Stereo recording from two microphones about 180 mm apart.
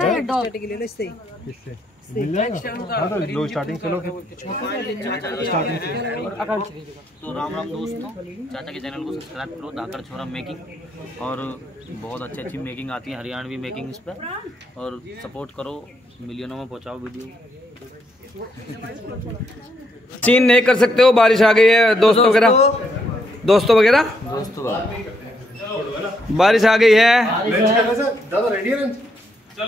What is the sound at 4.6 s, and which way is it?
Speech, 70° left (ahead or behind).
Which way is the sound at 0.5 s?
60° left (ahead or behind).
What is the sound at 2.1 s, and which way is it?
Speech, 45° left (ahead or behind).